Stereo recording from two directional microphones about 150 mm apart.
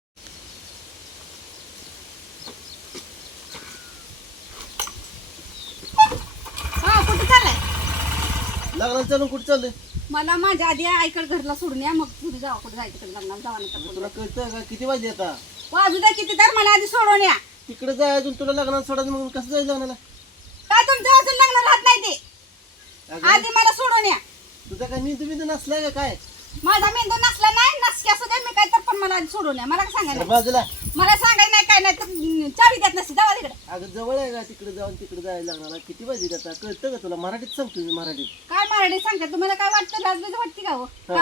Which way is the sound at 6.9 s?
15° right (ahead or behind).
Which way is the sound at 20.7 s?
35° right (ahead or behind).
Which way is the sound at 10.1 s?
40° right (ahead or behind).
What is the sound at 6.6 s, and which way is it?
Horse, 10° right (ahead or behind).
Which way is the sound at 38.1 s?
35° right (ahead or behind).